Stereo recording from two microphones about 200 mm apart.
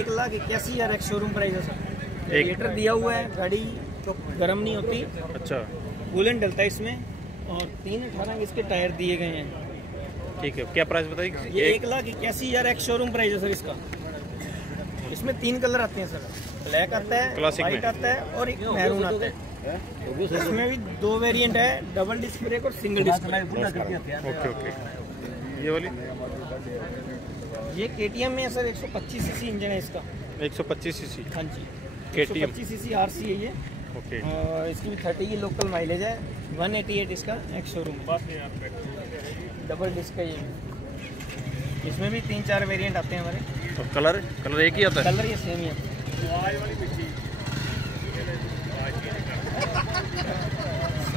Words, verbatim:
एक लाख इक्यासी हजार एक शोरूम प्राइस है सर। रेडिएटर दिया हुआ है, गाड़ी तो गर्म नहीं होती। अच्छा, कूलेंट डलता है इसमें और तीन अठारह इसके टायर दिए गए हैं। ठीक है, क्या प्राइस बताइए? ये एक लाख इक्यासी हजार एक शोरूम प्राइस है सर इसका। इसमें तीन कलर आते हैं सर, ब्लैक आता है, व्हाइट आता है और एक मैरून आता है। इसमें भी दो वेरिएंट है, डबल डिस्क ब्रेक और single disc brake. Okay okay, ये वाली ये केटीएम में है सर, एक सौ पच्चीस सीसी इंजन है इसका। एक सौ पच्चीस सीसी? हाँ जी, केटीएम पच्चीस सीसी आरसी है ये। ओके, और इसकी भी थर्टी की लोकल माइलेज है। वन एटी एट इसका एक्स शोरूम, डबल डिस्क है ये। इसमें भी तीन चार वेरिएंट आते हैं हमारे। तो कलर कलर एक ही आता है? कलर ये सेम ही है।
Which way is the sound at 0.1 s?
15° right (ahead or behind).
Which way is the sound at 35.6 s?
15° right (ahead or behind).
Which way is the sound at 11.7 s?
35° right (ahead or behind).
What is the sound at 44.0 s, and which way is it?
Speech, 10° left (ahead or behind).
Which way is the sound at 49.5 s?
25° left (ahead or behind).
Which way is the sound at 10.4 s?
5° left (ahead or behind).